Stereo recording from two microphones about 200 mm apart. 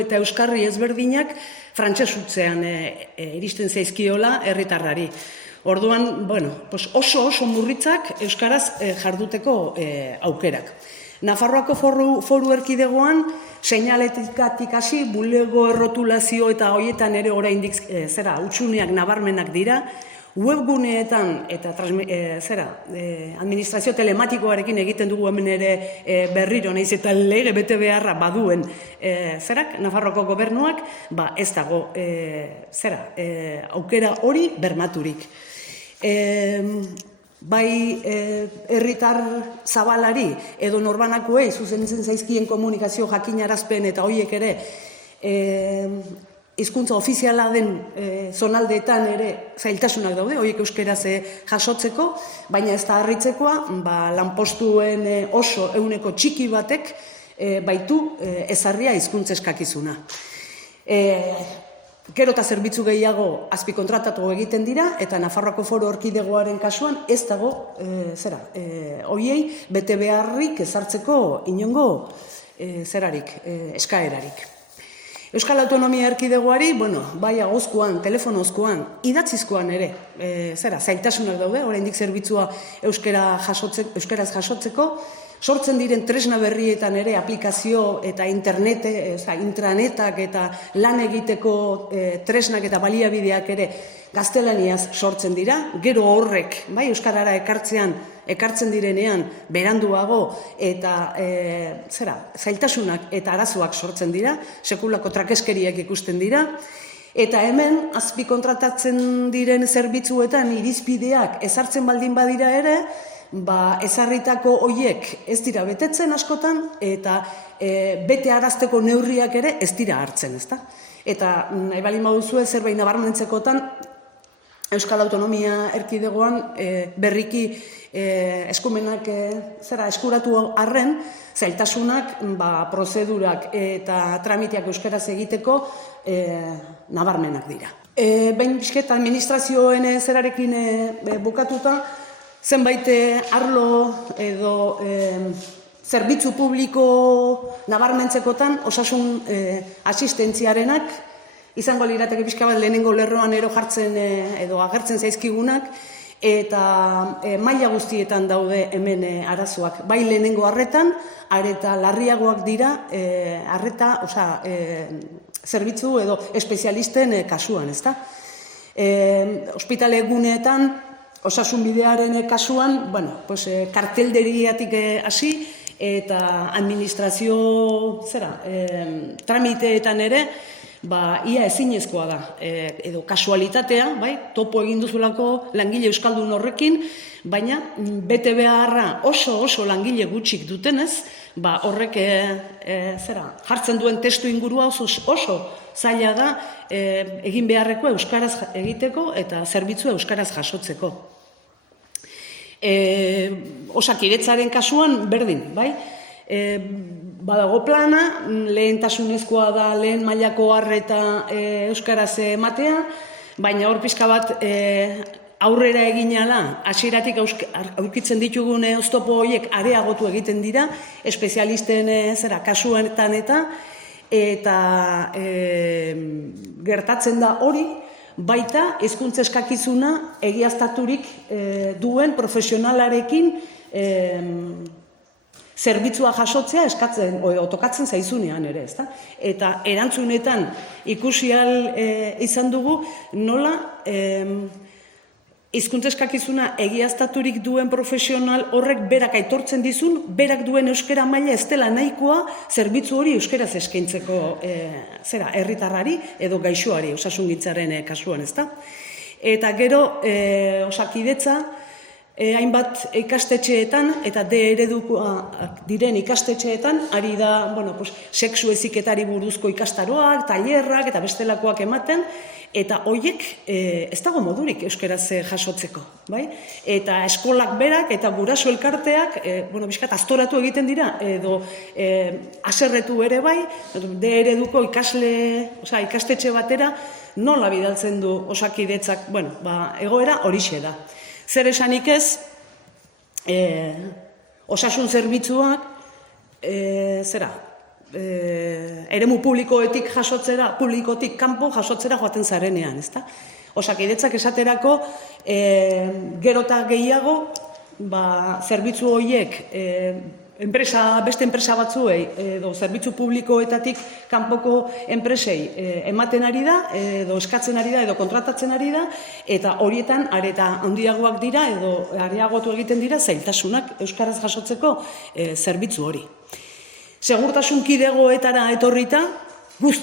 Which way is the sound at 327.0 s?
35° left (ahead or behind).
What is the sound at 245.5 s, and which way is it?
A man's voice, 35° left (ahead or behind).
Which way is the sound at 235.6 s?
35° left (ahead or behind).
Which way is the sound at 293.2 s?
35° left (ahead or behind).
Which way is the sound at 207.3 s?
35° left (ahead or behind).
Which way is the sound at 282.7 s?
40° left (ahead or behind).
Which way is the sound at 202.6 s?
40° left (ahead or behind).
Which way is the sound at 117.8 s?
40° left (ahead or behind).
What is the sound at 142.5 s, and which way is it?
A woman's voice, 45° left (ahead or behind).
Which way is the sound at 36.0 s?
45° left (ahead or behind).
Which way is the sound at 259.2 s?
40° left (ahead or behind).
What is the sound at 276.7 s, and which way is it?
A woman's voice, 35° left (ahead or behind).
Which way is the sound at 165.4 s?
35° left (ahead or behind).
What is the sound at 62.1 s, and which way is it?
Speech, 40° left (ahead or behind).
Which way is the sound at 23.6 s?
35° left (ahead or behind).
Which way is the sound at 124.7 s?
30° left (ahead or behind).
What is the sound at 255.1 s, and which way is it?
A man's voice, 35° left (ahead or behind).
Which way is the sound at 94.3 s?
40° left (ahead or behind).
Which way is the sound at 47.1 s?
40° left (ahead or behind).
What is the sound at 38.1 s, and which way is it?
A woman's voice, 40° left (ahead or behind).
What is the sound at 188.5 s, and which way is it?
A man's voice, 35° left (ahead or behind).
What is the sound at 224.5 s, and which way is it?
Speech, 45° left (ahead or behind).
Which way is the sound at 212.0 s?
35° left (ahead or behind).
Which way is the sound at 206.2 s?
40° left (ahead or behind).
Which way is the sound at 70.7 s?
40° left (ahead or behind).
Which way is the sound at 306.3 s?
40° left (ahead or behind).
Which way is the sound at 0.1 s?
35° left (ahead or behind).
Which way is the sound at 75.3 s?
40° left (ahead or behind).